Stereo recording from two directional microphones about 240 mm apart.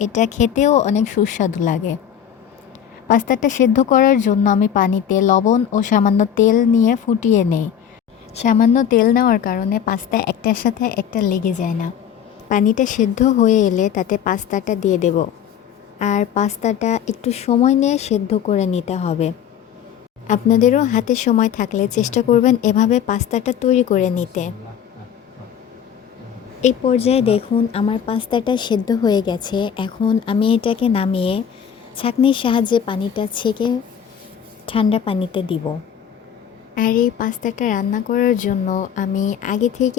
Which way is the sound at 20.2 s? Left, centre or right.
Left.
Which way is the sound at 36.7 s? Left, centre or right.
Left.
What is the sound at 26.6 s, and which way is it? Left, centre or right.
A woman's voice, left.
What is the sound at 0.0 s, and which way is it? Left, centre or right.
A woman's voice, left.